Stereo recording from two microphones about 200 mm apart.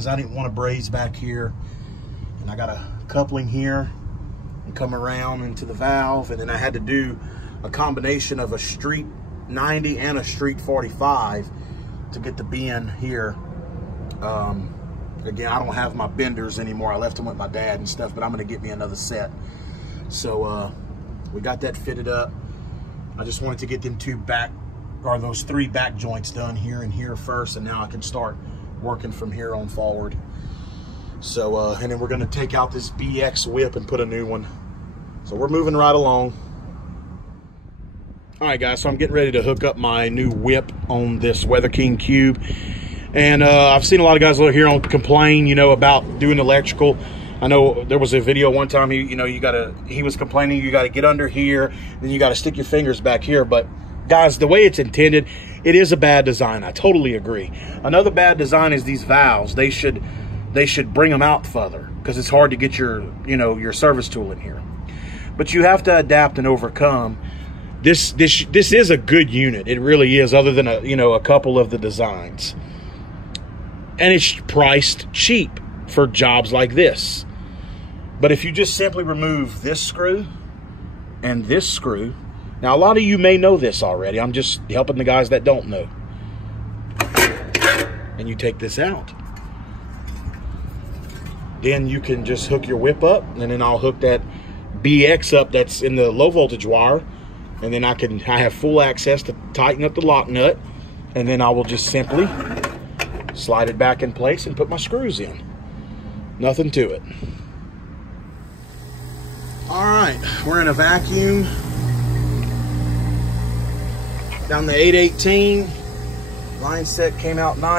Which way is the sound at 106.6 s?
Centre (ahead or behind).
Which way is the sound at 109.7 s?
20° left (ahead or behind).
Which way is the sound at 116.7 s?
10° left (ahead or behind).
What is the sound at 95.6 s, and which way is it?
Speech, centre (ahead or behind).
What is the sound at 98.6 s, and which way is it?
Speech, centre (ahead or behind).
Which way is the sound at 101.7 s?
10° right (ahead or behind).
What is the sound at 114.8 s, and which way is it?
Speech, 25° left (ahead or behind).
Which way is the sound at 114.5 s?
10° left (ahead or behind).